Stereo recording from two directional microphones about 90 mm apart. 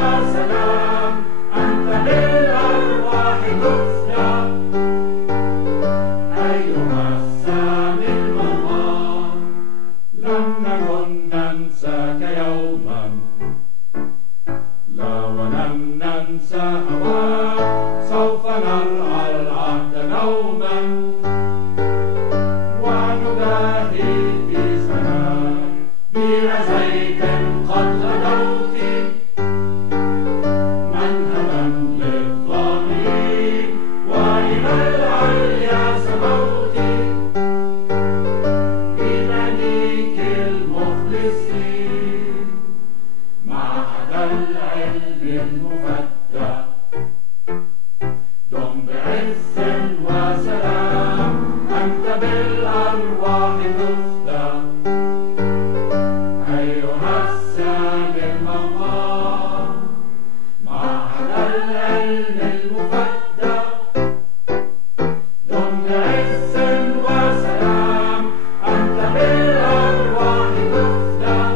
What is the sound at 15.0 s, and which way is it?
Mantra, 35° left (ahead or behind).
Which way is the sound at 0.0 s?
30° left (ahead or behind).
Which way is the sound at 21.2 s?
35° left (ahead or behind).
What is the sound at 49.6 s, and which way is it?
Music, 30° left (ahead or behind).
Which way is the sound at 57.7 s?
30° left (ahead or behind).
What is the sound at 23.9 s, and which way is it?
Music, 35° left (ahead or behind).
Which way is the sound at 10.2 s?
35° left (ahead or behind).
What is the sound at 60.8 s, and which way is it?
Music, 30° left (ahead or behind).